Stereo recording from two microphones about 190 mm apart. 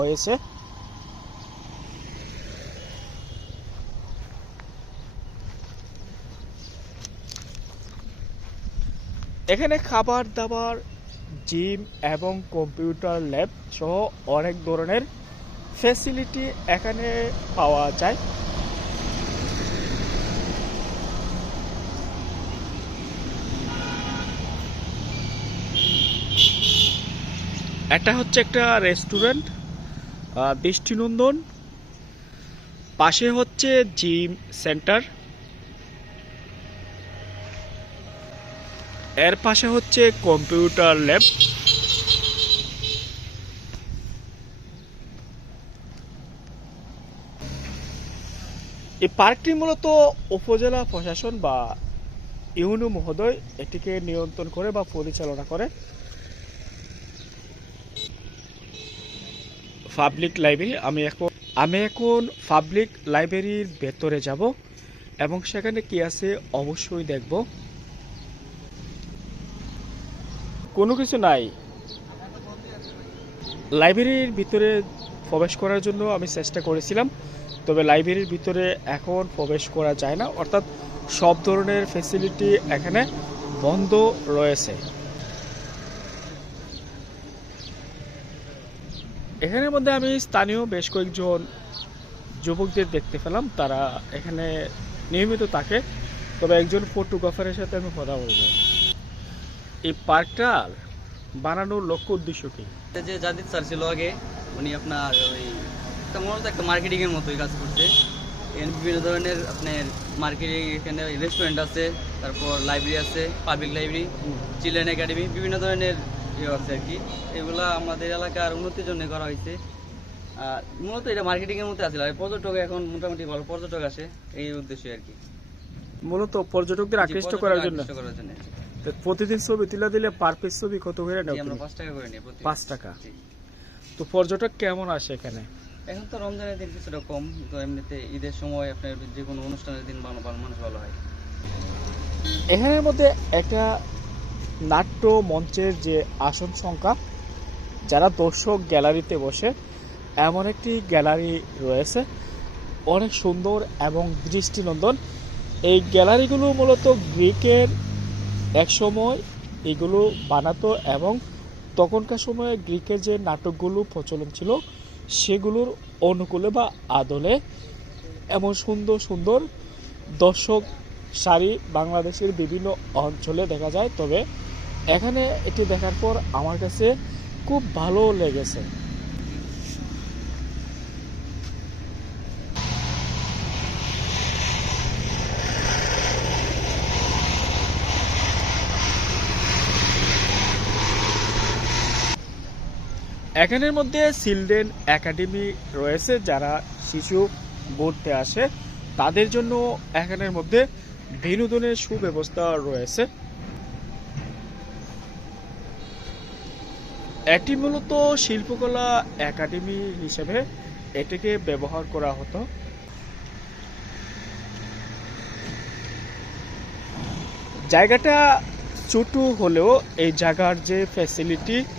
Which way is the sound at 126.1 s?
15° right (ahead or behind).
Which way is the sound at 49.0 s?
10° left (ahead or behind).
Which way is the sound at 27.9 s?
5° right (ahead or behind).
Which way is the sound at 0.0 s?
20° right (ahead or behind).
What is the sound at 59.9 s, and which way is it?
Speech, centre (ahead or behind).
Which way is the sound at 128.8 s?
15° right (ahead or behind).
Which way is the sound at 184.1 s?
35° left (ahead or behind).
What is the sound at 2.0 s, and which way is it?
Vehicle, 55° right (ahead or behind).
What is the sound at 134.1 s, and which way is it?
Speech, centre (ahead or behind).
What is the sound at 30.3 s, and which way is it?
Speech, 5° right (ahead or behind).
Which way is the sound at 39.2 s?
10° right (ahead or behind).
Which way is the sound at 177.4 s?
25° right (ahead or behind).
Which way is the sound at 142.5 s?
15° right (ahead or behind).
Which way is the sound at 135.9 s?
5° left (ahead or behind).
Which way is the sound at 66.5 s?
Centre (ahead or behind).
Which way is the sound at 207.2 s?
5° left (ahead or behind).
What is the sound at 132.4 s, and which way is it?
Speech, 10° right (ahead or behind).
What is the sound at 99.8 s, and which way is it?
Speech, 5° right (ahead or behind).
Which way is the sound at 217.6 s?
15° left (ahead or behind).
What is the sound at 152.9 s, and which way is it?
Speech, 25° right (ahead or behind).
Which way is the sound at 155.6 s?
25° right (ahead or behind).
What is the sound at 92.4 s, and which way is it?
Speech, 10° left (ahead or behind).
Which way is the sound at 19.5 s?
65° right (ahead or behind).